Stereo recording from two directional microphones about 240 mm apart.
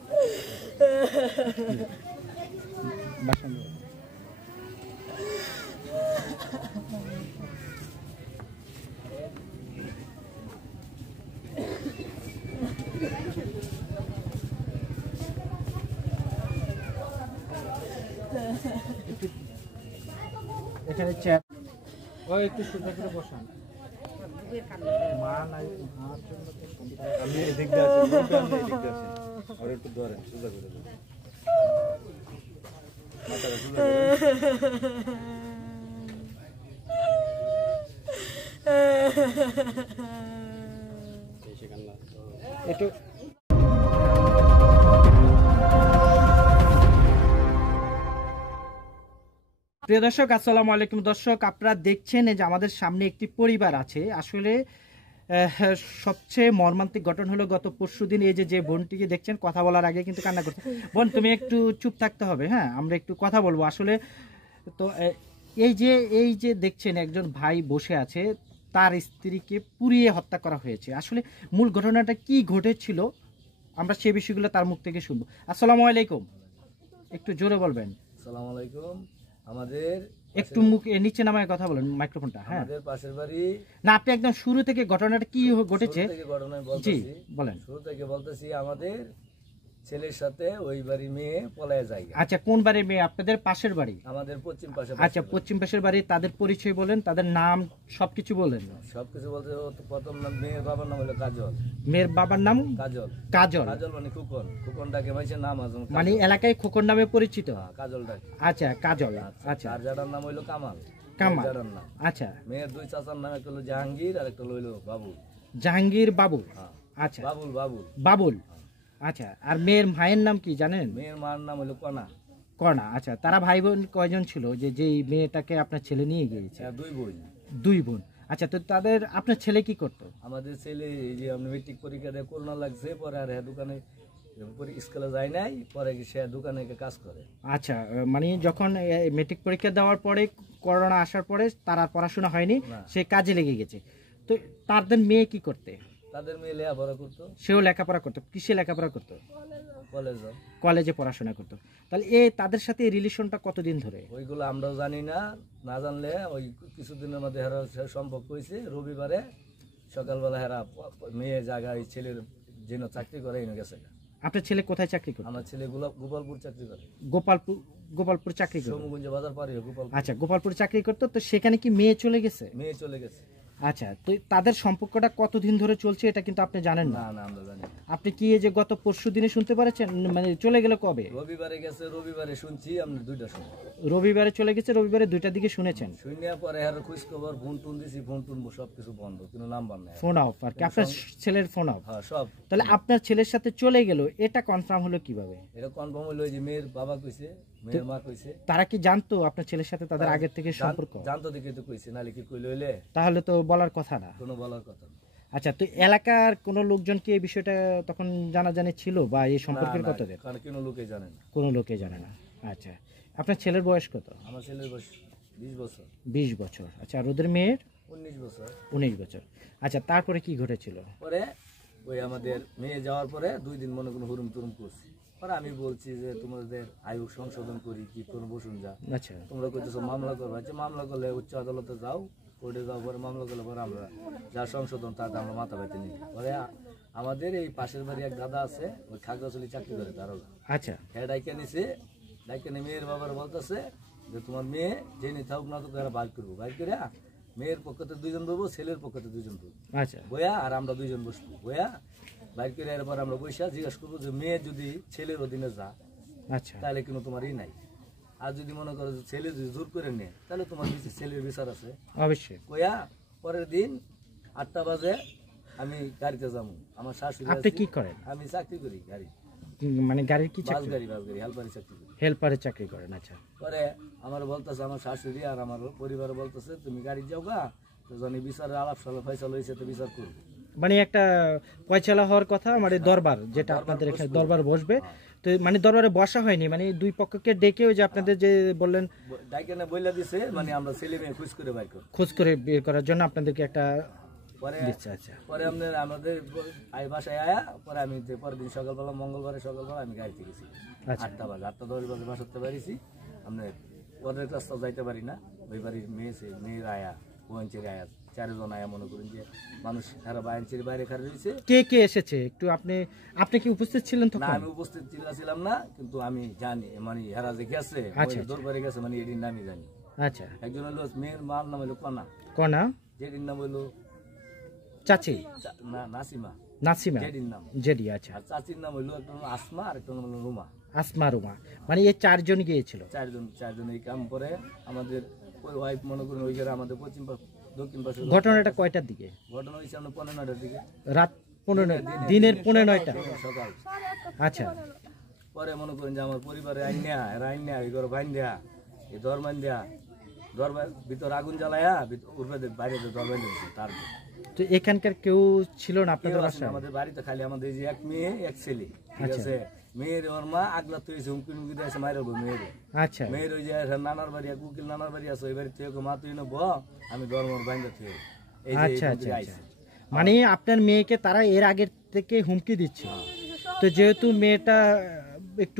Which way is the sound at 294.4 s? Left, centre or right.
Centre.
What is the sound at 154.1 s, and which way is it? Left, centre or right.
Speech, centre.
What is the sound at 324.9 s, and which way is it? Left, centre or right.
A man's voice, left.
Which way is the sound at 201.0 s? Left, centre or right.
Centre.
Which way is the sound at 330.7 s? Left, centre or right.
Left.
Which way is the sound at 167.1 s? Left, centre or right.
Left.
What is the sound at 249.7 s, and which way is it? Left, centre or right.
A man's voice, left.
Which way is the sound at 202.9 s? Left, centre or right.
Left.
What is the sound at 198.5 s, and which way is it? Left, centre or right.
Speech, left.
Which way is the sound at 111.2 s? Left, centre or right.
Left.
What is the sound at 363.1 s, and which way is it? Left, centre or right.
A man's voice, centre.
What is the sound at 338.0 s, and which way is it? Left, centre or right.
Speech, left.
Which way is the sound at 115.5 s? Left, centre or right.
Left.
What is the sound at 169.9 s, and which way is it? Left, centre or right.
Speech, left.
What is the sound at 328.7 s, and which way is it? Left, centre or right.
Speech, centre.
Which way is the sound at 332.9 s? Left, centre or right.
Centre.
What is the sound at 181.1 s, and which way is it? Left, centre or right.
A man's voice, centre.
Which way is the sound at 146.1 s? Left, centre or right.
Centre.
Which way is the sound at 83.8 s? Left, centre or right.
Left.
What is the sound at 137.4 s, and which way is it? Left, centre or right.
Speech, left.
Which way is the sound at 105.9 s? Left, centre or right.
Left.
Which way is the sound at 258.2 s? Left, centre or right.
Centre.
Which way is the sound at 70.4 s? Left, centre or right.
Left.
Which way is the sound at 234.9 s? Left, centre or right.
Centre.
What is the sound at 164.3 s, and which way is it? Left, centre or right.
Speech, left.